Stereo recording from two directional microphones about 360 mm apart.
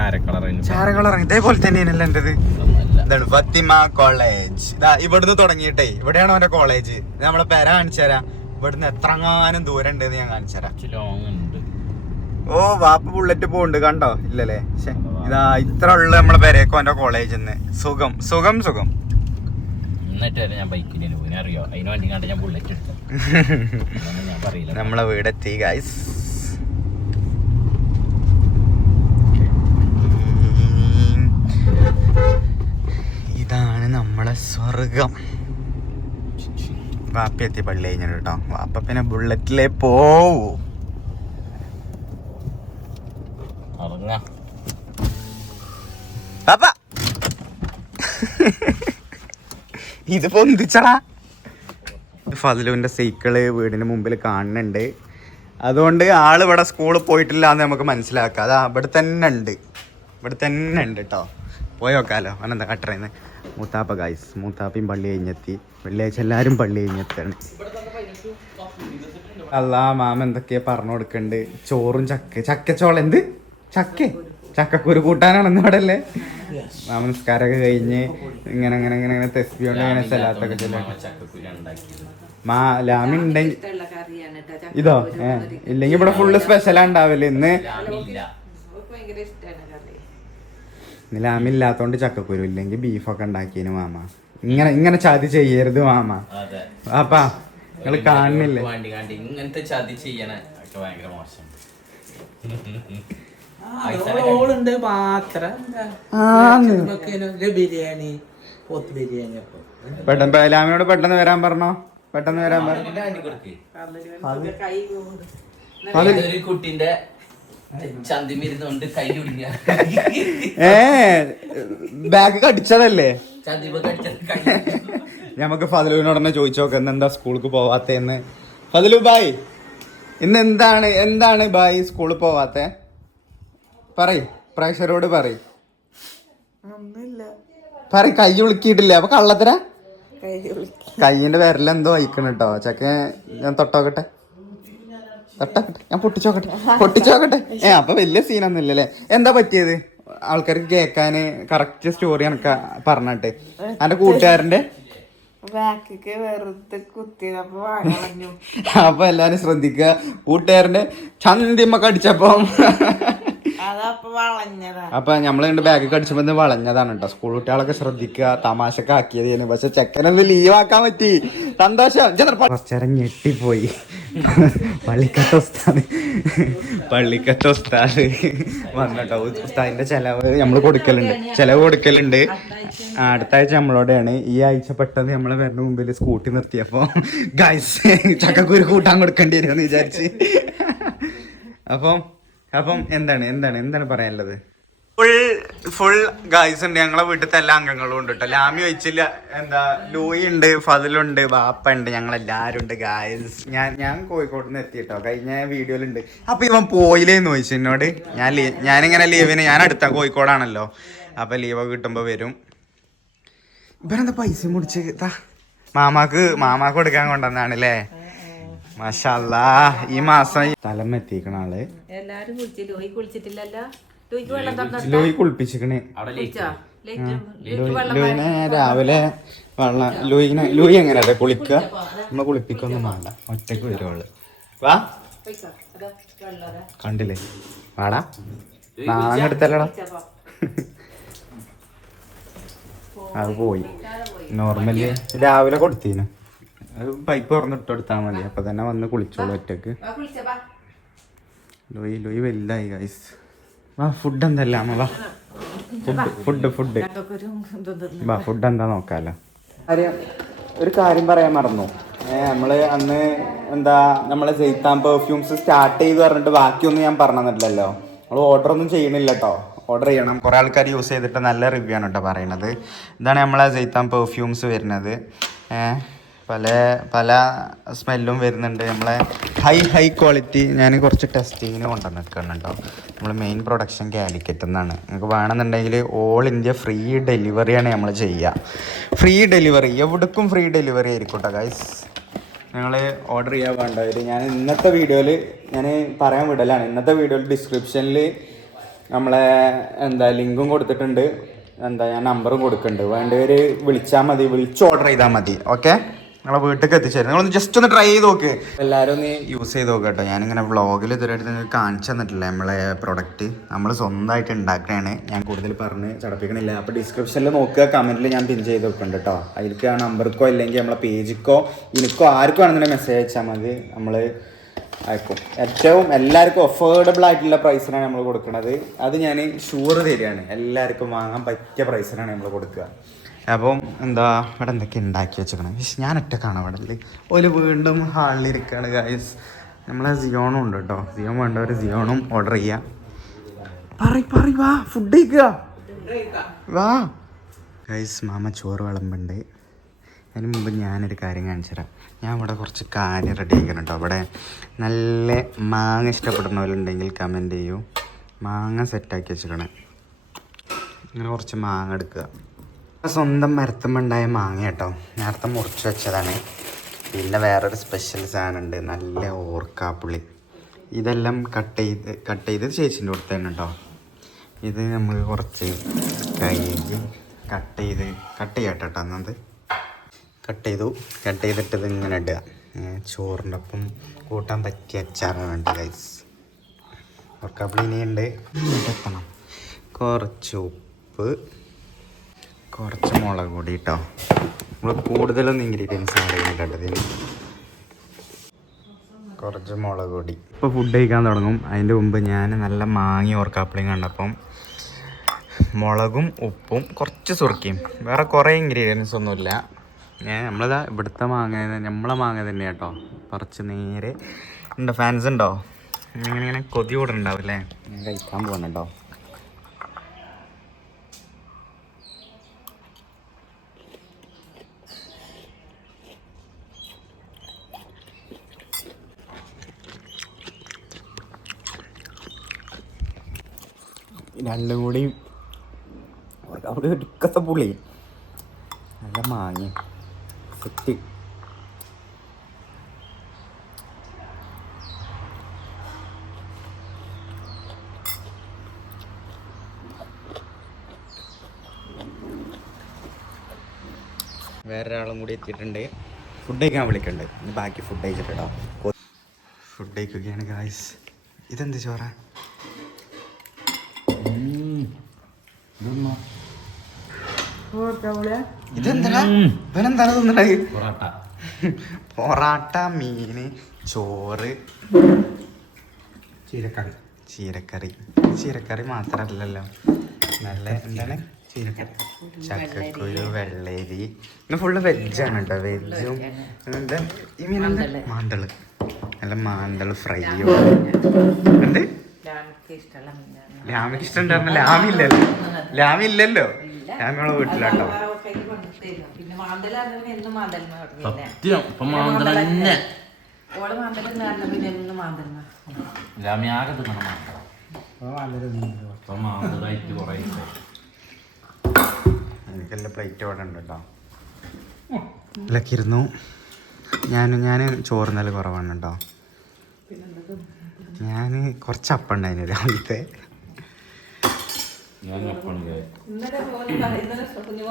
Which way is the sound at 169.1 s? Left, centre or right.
Centre.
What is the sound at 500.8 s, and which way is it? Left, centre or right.
Speech, centre.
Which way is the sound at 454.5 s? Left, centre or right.
Centre.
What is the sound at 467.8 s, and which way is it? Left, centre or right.
Speech, centre.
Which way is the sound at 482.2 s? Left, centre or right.
Centre.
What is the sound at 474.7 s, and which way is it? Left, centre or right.
Speech, centre.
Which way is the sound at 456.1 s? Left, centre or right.
Centre.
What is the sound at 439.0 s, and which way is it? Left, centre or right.
Cutlery, centre.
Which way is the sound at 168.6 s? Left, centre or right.
Centre.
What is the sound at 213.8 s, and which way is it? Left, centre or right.
Speech, centre.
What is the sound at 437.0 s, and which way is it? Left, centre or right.
Speech, centre.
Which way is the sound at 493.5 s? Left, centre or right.
Centre.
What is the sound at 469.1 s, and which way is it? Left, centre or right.
A man's voice, centre.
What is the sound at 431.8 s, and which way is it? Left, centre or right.
Chewing, centre.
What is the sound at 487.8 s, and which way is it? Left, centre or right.
Speech, centre.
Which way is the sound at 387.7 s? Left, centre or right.
Centre.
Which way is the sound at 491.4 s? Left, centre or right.
Centre.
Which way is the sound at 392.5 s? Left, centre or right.
Centre.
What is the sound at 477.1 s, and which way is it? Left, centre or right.
Speech, centre.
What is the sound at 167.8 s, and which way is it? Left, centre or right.
Speech, centre.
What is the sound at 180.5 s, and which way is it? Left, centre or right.
Speech, centre.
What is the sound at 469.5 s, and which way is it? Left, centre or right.
Speech, centre.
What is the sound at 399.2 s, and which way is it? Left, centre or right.
Speech, centre.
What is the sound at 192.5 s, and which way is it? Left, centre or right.
A man's voice, centre.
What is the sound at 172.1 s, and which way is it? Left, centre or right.
Speech, centre.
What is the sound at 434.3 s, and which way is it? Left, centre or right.
Speech, centre.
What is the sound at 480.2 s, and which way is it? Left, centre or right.
Speech, centre.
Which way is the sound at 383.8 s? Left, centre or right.
Centre.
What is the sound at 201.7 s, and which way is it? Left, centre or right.
Speech, centre.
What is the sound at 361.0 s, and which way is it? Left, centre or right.
Speech, centre.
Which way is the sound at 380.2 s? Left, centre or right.
Centre.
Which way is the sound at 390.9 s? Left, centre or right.
Centre.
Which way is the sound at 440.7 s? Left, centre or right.
Centre.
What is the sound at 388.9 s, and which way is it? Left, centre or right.
Music, centre.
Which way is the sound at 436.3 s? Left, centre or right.
Centre.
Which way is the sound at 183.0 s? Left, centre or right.
Centre.